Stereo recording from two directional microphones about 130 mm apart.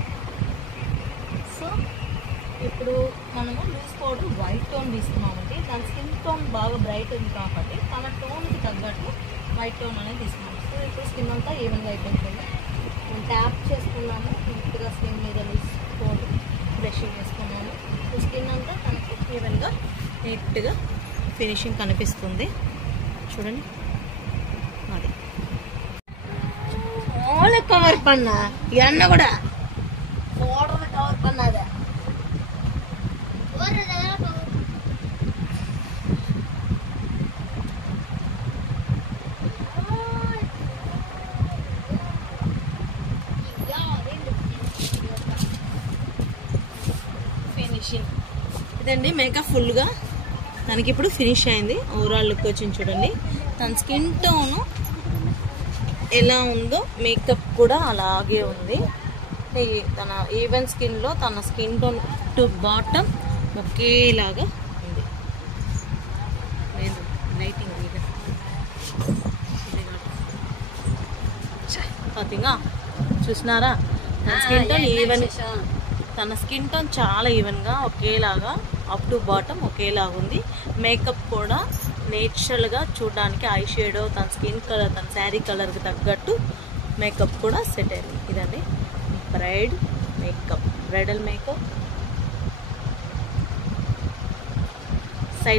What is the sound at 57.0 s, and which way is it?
Speech, 50° right (ahead or behind).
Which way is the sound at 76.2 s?
55° right (ahead or behind).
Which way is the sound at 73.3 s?
40° right (ahead or behind).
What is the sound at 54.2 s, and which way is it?
Speech, 75° right (ahead or behind).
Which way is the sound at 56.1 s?
90° right.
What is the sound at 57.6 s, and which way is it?
Speech, 20° right (ahead or behind).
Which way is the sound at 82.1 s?
50° right (ahead or behind).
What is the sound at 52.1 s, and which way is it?
Speech, 55° right (ahead or behind).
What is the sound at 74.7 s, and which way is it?
Speech, 60° right (ahead or behind).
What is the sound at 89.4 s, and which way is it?
Speech, 50° right (ahead or behind).